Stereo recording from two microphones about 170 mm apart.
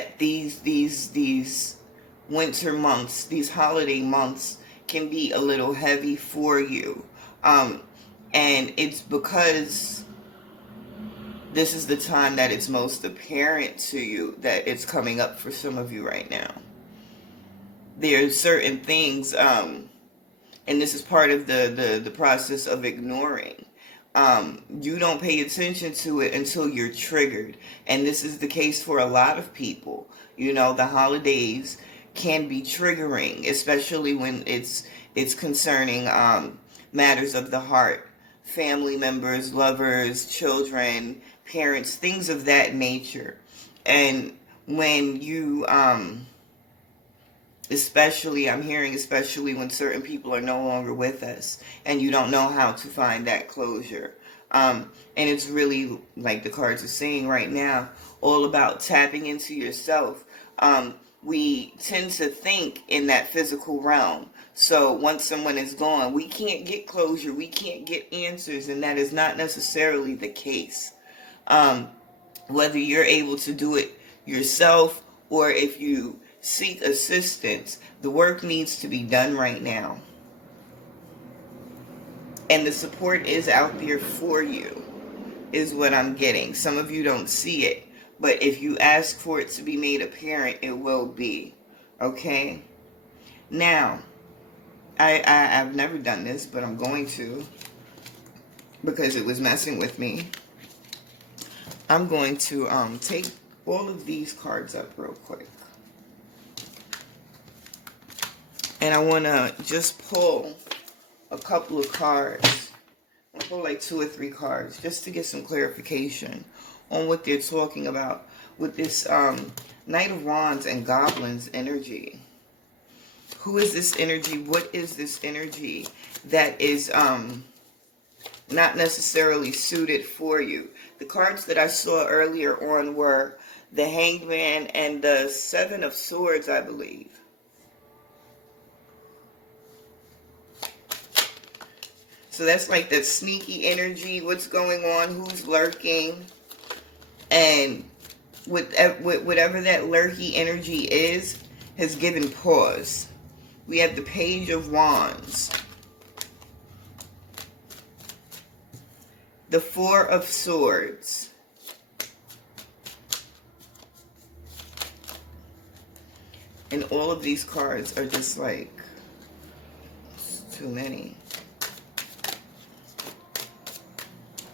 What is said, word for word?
these these these winter months, these holiday months can be a little heavy for you. Um, and it's because this is the time that it's most apparent to you that it's coming up for some of you right now. There's certain things, um, and this is part of the, the, the process of ignoring. Um, you don't pay attention to it until you're triggered. And this is the case for a lot of people. You know, the holidays can be triggering, especially when it's it's concerning um, matters of the heart. Family members, lovers, children, parents, things of that nature. And when you, um, especially, I'm hearing especially when certain people are no longer with us and you don't know how to find that closure. Um, and it's really, like the cards are saying right now, all about tapping into yourself. Um, we tend to think in that physical realm. So once someone is gone, we can't get closure, we can't get answers, and that is not necessarily the case. Um, whether you're able to do it yourself or if you seek assistance, the work needs to be done right now. And the support is out there for you, is what I'm getting. Some of you don't see it, but if you ask for it to be made apparent, it will be. Okay? Now, I, I, I've never done this, but I'm going to, because it was messing with me. I'm going to um, take all of these cards up real quick. And I want to just pull a couple of cards. I'll pull like two or three cards just to get some clarification on what they're talking about with this um, Knight of Wands and Goblins energy. Who is this energy? What is this energy that is um, not necessarily suited for you? The cards that I saw earlier on were the Hanged Man and the Seven of Swords, I believe. So that's like that sneaky energy. What's going on? Who's lurking? And with, with whatever that lurky energy is, has given pause. We have the Page of Wands. The Four of Swords. And all of these cards are just like, it's too many.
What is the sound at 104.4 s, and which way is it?
Speech, 50° left (ahead or behind).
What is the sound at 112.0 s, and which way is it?
Speech, 55° left (ahead or behind).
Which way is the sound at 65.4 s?
55° left (ahead or behind).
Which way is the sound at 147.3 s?
55° left (ahead or behind).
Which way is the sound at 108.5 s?
55° left (ahead or behind).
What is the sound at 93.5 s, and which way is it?
Speech, 55° left (ahead or behind).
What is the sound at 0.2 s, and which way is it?
Speech, 55° left (ahead or behind).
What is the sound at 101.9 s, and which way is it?
Speech, 50° left (ahead or behind).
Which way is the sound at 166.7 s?
60° left (ahead or behind).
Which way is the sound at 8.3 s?
55° left (ahead or behind).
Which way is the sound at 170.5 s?
55° left (ahead or behind).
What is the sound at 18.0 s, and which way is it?
Speech, 55° left (ahead or behind).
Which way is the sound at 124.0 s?
60° left (ahead or behind).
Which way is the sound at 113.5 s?
55° left (ahead or behind).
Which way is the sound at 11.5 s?
55° left (ahead or behind).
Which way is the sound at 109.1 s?
55° left (ahead or behind).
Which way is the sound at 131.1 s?
60° left (ahead or behind).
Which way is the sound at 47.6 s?
55° left (ahead or behind).